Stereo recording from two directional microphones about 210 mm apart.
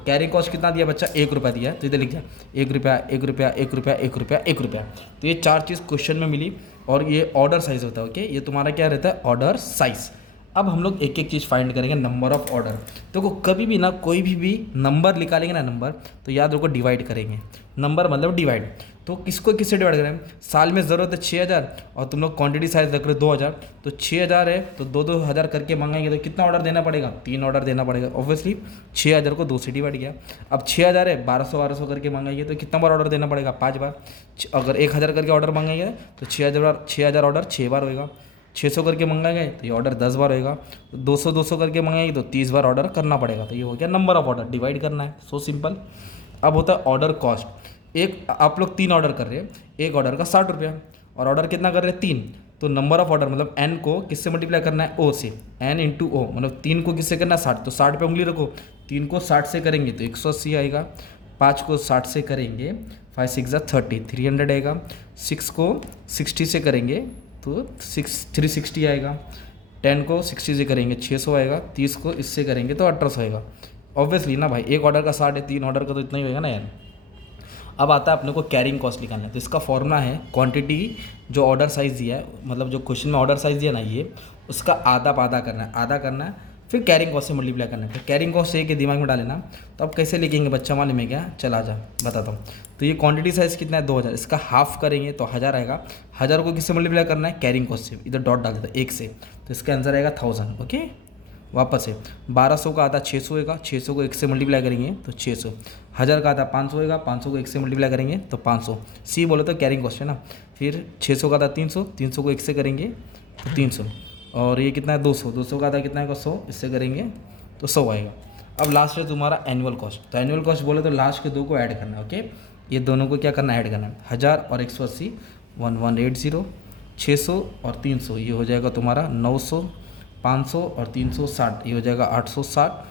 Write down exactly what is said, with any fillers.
Carry cost कितना दिया बच्चा, एक रुपया दिया, तो इधर लिख दिया एक रुपया एक रुपया एक रुपया एक रुपया एक रुपया। तो ये चार चीज़ क्वेश्चन में मिली और ये ऑर्डर साइज होता है। ओके, ये तुम्हारा क्या रहता है, ऑर्डर साइज। अब हम लोग एक एक चीज़ फाइंड करेंगे, नंबर ऑफ ऑर्डर। तो कभी भी ना कोई भी भी नंबर निकालेंगे ना नंबर, तो याद रखो डिवाइड करेंगे, नंबर मतलब डिवाइड। तो किसको किससे डिवाइड करें, साल में ज़रूरत है छः हज़ार और तुम लोग क्वांटिटी साइज रख रहे हो दो हज़ार, तो छः हज़ार है तो दो दो हज़ार करके मंगाएंगे तो कितना ऑर्डर देना पड़ेगा, तीन ऑर्डर देना पड़ेगा। ऑब्वियसली छः हज़ार को दो से डिवाइड किया। अब छः हज़ार है बारह सौ बारह सौ करके मंगाइए तो कितना बार ऑर्डर देना पड़ेगा, पाँच बार। अगर एक हज़ार करके ऑर्डर मंगाइए तो छः हज़ार छः हज़ार ऑर्डर छः बार होएगा। छः सौ करके मंगाएंगे तो ये ऑर्डर दस बार होएगा। दो सौ दो सौ करके मंगाएंगे तो तीस बार ऑर्डर करना पड़ेगा। तो ये हो गया नंबर ऑफ ऑर्डर, डिवाइड करना है, सो सिंपल। अब होता है ऑर्डर कॉस्ट। एक आप लोग तीन ऑर्डर कर रहे हैं, एक ऑर्डर का साठ रुपया और ऑर्डर कितना कर रहे हैं, तीन। तो नंबर ऑफ ऑर्डर मतलब एन को किससे मल्टीप्लाई करना है, ओ से। एन इंटू ओ मतलब तीन को किससे करना है, साठ। तो साठ पे उंगली रखो, तीन को साठ से करेंगे तो एक सौ अस्सी आएगा। पाँच को साठ से करेंगे फाइव सिक्स ज़ा थर्टी, थ्री हंड्रेड आएगा। सिक्स को सिक्सटी से करेंगे तो सिक्स थ्री सिक्सटी आएगा। टेन को सिक्सटी से करेंगे छः सौ आएगा। तीस को इससे करेंगे तो अठारह सौ आएगा। ऑब्वियसली ना भाई, एक ऑर्डर का साठ है, तीन ऑर्डर का तो इतना ही होगा ना यार। अब आता है अपने को कैरिंग कॉस्ट निकालना है। तो इसका फॉर्मूला है क्वांटिटी जो ऑर्डर साइज़ दिया है, मतलब जो क्वेश्चन में ऑर्डर साइज़ दिया ना, ये उसका आधा आधा करना है, आधा करना है, फिर कैरिंग कॉस्ट से मल्टीप्लाई करना है। तो कैरिंग कॉस्ट एक के दिमाग में डालेना। तो अब कैसे लिखेंगे बच्चा, मालूम है क्या, चला जा बताता हूँ। तो ये क्वांटिटी साइज़ कितना है, दो हज़ार, इसका हाफ करेंगे तो हज़ार आएगा। हज़ार को किससे मल्टीप्लाई करना है, कैरिंग कॉस्ट से। इधर डॉट डाल देता है एक से, तो इसका आंसर आएगा थाउजेंड। ओके, वापस है बारह सौ का आधा छः सौ होगा, छः सौ को एक से मल्टीप्लाई करेंगे तो छः सौ। हज़ार का आधा पाँच सौ होगा, पाँच सौ को एक से मल्टीप्लाई करेंगे तो पाँच सौ। सी बोले तो कैरिंग कॉस्ट है ना। फिर छः सौ का आधा तीन सौ, तीन सौ को एक से करेंगे तो तीन सौ। और ये कितना है, दो सौ, दो सौ का आधा कितना है, सौ, इससे करेंगे तो सौ आएगा। अब लास्ट है तुम्हारा एनुअल कॉस्ट। तो एनुअल कॉस्ट बोले तो लास्ट के दो को ऐड करना है। ओके, ये दोनों को क्या करना है, ऐड करना है। हज़ार और एक सौ अस्सी वन वन एट ज़ीरो, छः सौ और तीन सौ ये हो जाएगा तुम्हारा नौ सौ, पाँच सौ और तीन सौ साठ ये हो जाएगा आठ सौ साठ,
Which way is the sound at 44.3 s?
25° left (ahead or behind).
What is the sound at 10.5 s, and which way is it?
A man's voice, 30° left (ahead or behind).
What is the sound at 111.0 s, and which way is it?
Speech, 45° left (ahead or behind).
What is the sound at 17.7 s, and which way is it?
A man's voice, 30° left (ahead or behind).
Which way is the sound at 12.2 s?
45° left (ahead or behind).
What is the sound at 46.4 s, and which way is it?
A man's voice, 40° left (ahead or behind).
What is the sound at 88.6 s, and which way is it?
A man's voice, 40° left (ahead or behind).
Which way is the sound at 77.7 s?
30° left (ahead or behind).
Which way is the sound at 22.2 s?
45° left (ahead or behind).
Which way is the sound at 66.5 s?
45° left (ahead or behind).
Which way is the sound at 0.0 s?
45° left (ahead or behind).